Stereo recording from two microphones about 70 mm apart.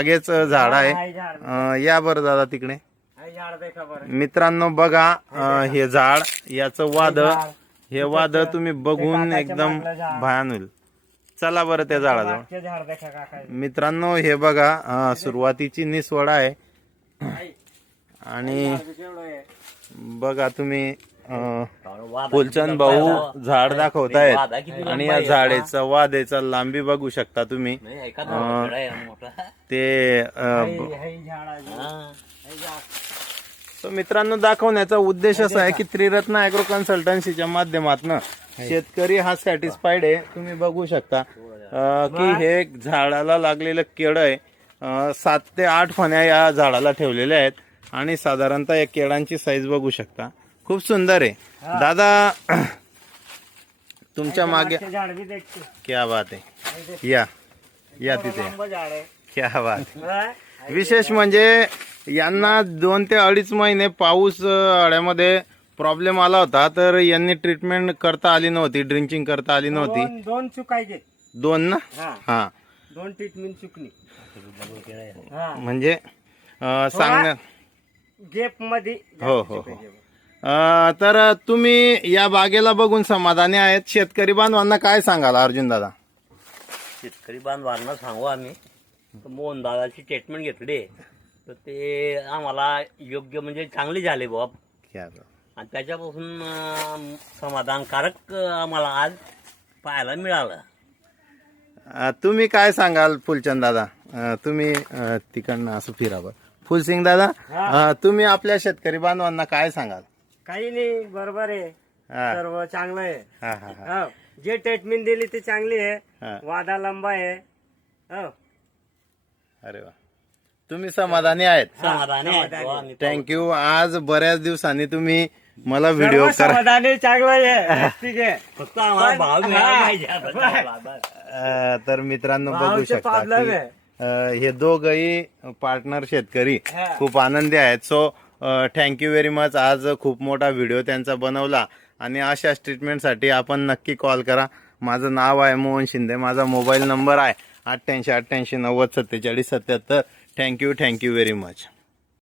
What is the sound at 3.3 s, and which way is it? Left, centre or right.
Speech, right.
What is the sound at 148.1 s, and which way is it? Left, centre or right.
Speech, left.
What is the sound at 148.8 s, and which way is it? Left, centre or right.
Speech, left.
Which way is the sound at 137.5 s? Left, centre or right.
Centre.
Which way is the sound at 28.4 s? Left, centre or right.
Right.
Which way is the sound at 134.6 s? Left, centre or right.
Left.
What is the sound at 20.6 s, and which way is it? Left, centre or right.
Speech, right.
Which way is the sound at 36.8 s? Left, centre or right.
Right.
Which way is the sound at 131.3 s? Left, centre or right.
Left.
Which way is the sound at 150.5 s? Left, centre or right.
Centre.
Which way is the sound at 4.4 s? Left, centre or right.
Centre.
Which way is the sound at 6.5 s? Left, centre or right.
Centre.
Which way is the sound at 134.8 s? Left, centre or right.
Left.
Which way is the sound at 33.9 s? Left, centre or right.
Centre.